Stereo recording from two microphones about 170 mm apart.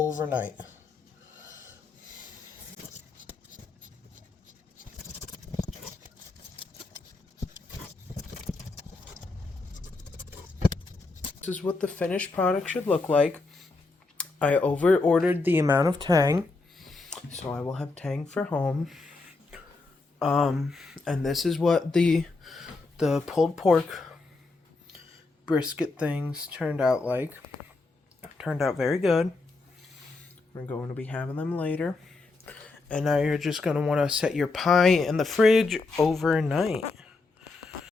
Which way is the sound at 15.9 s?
25° right (ahead or behind).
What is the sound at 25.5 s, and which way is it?
Speech, 5° right (ahead or behind).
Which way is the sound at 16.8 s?
Centre (ahead or behind).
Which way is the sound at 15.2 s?
10° right (ahead or behind).